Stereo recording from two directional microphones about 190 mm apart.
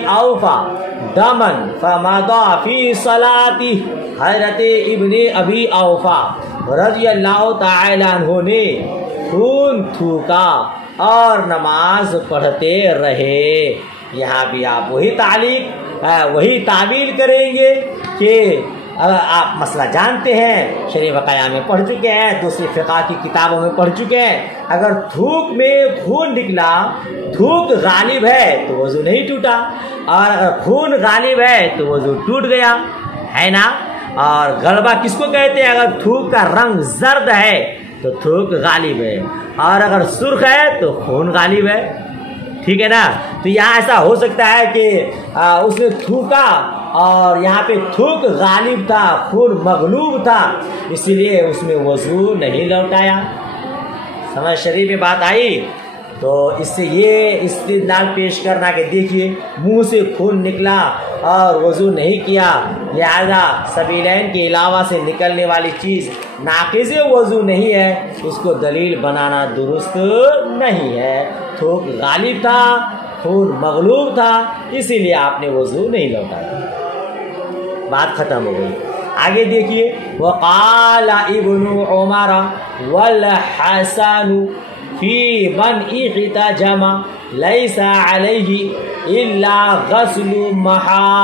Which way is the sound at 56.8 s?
20° left (ahead or behind).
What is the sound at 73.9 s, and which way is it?
Speech, 25° left (ahead or behind).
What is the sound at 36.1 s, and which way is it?
A man's voice, 15° left (ahead or behind).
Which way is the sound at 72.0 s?
25° left (ahead or behind).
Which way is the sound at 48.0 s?
30° left (ahead or behind).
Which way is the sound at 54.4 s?
20° left (ahead or behind).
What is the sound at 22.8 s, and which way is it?
A man's voice, 20° left (ahead or behind).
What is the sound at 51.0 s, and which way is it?
A man's voice, 30° left (ahead or behind).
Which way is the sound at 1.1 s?
20° left (ahead or behind).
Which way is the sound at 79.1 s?
15° left (ahead or behind).